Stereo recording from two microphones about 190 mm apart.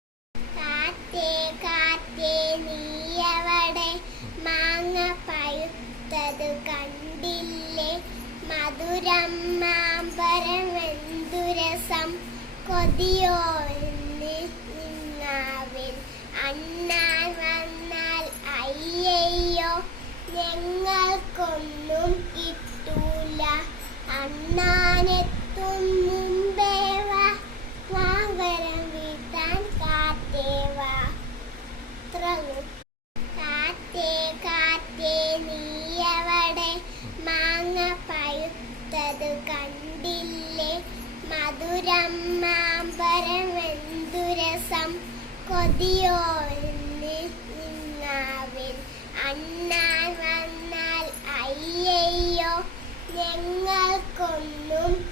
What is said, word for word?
കാറ്റേ കാറ്റേ നീയവിടെ മാങ്ങ പഴുത്തതു കണ്ടില്ലേ മധുരം മാമ്പഴം എന്തുരസം കൊതിയോന്ന് നിന്നാവിൽ അണ്ണാൻ വന്നാൽ അയ്യയ്യോ ഞങ്ങൾക്കൊന്നും കിട്ടൂല അണ്ണാനെത്തും മുമ്പേ വാ മാമ്പഴം വീട്ടാൻ കാറ്റേ വാ. കാറ്റേ കാറ്റേ നീയവിടെ മാങ്ങ പഴുത്തതു കണ്ടില്ലേ മധുരം മാമ്പഴം എന്തുരസം കൊതിയോന്ന് നിന്നാവിൽ അണ്ണാൻ വന്നാൽ അയ്യയ്യോ ഞങ്ങൾക്കൊന്നും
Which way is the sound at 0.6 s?
20° right (ahead or behind).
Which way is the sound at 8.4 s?
25° right (ahead or behind).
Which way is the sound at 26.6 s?
25° right (ahead or behind).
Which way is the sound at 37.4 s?
25° right (ahead or behind).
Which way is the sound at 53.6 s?
25° right (ahead or behind).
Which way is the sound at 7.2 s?
25° right (ahead or behind).